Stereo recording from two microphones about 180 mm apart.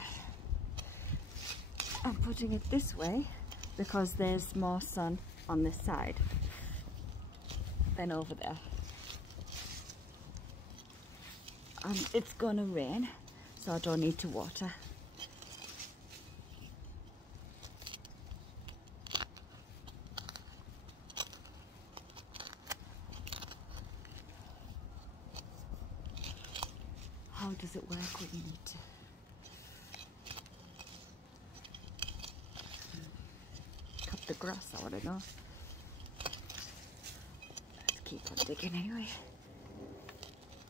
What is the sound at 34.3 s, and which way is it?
Speech, 10° left (ahead or behind).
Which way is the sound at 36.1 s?
30° right (ahead or behind).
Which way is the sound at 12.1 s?
Centre (ahead or behind).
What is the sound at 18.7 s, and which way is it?
Scissors, 25° right (ahead or behind).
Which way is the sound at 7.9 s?
10° left (ahead or behind).